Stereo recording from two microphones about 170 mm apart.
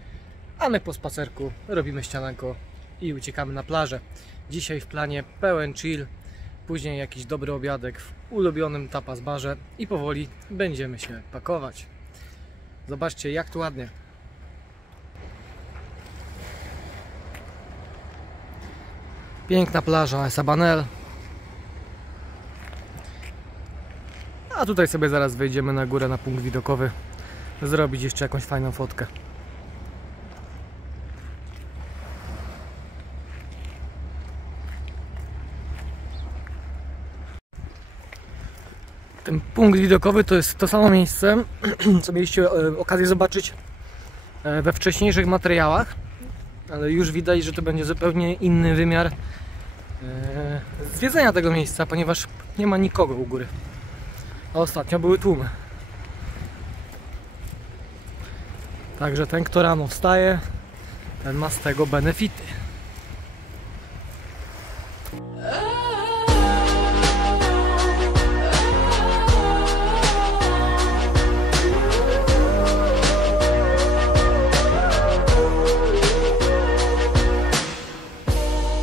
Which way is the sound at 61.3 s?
10° right (ahead or behind).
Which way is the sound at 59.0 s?
10° right (ahead or behind).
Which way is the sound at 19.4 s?
5° left (ahead or behind).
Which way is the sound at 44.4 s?
10° right (ahead or behind).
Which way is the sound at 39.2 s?
10° right (ahead or behind).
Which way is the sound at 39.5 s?
5° right (ahead or behind).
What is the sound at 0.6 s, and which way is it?
Speech, centre (ahead or behind).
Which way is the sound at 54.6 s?
10° right (ahead or behind).